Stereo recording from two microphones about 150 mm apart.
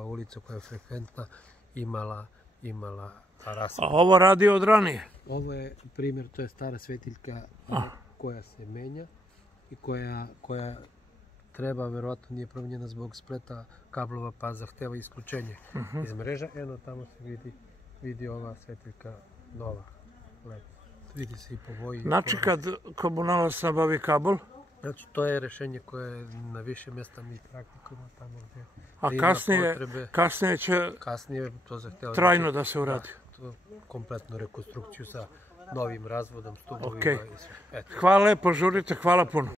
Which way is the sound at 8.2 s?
85° left.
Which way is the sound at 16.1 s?
20° left (ahead or behind).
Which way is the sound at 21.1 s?
20° right (ahead or behind).